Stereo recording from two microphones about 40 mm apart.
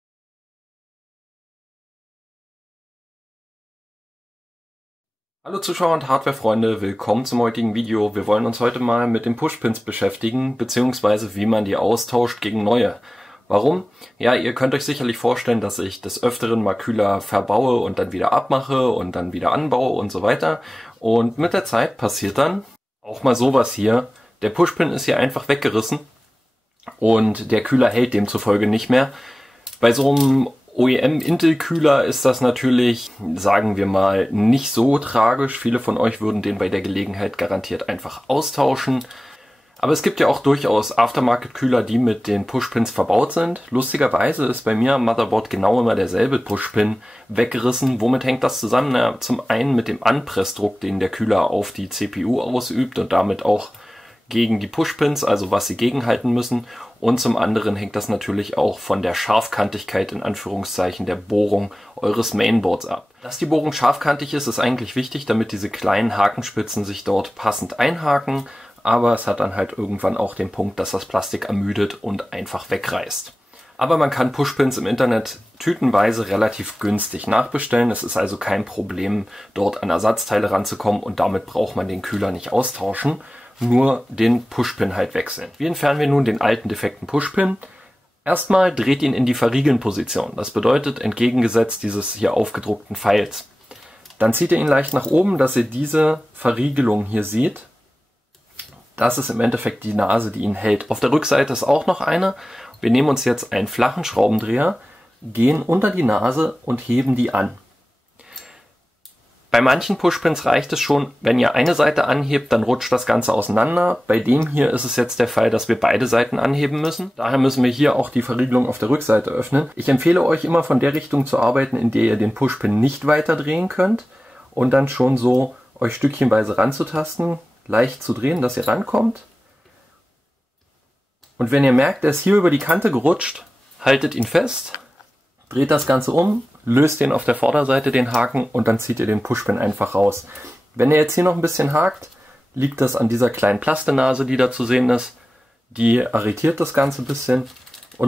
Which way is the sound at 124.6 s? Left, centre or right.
Right.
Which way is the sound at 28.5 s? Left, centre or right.
Centre.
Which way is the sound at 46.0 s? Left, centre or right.
Centre.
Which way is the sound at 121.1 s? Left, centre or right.
Right.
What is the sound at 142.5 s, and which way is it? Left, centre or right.
Speech, right.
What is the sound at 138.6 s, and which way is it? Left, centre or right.
Speech, right.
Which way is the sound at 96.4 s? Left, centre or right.
Centre.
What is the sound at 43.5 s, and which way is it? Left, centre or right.
Speech, right.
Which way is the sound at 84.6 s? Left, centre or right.
Centre.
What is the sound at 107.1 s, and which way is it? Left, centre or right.
Speech, right.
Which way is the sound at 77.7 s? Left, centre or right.
Right.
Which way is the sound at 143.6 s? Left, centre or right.
Right.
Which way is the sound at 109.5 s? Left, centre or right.
Centre.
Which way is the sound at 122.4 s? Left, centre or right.
Right.